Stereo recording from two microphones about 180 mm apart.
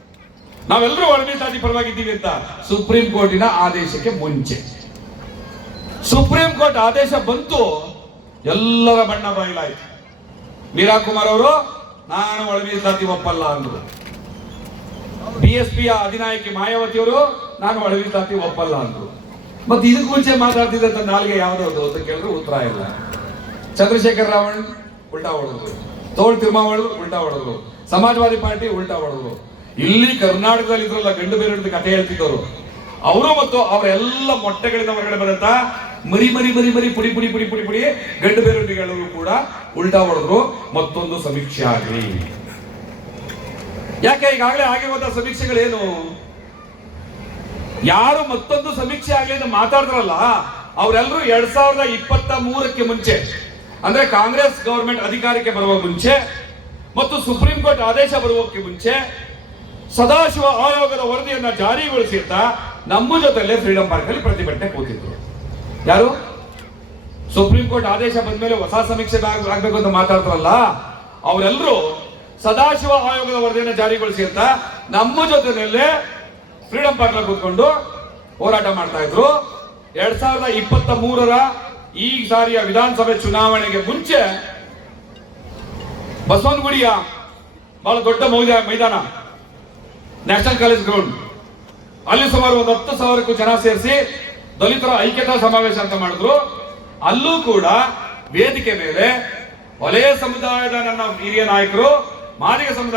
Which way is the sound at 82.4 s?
10° left (ahead or behind).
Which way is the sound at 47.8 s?
15° left (ahead or behind).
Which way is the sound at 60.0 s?
10° left (ahead or behind).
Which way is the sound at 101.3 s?
10° left (ahead or behind).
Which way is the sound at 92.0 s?
10° left (ahead or behind).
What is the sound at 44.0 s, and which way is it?
A man's voice, 15° left (ahead or behind).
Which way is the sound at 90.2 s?
10° left (ahead or behind).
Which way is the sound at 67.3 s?
10° left (ahead or behind).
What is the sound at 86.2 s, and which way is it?
A man's voice, 10° left (ahead or behind).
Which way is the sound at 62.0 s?
10° left (ahead or behind).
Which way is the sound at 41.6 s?
15° left (ahead or behind).